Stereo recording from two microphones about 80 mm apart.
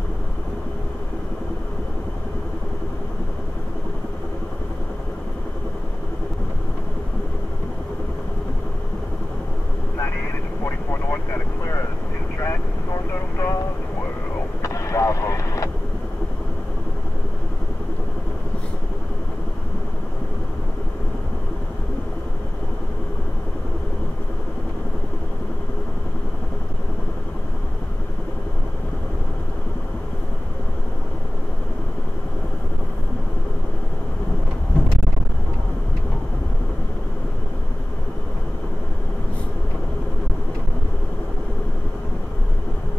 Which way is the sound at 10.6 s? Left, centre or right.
Left.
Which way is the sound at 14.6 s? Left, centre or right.
Left.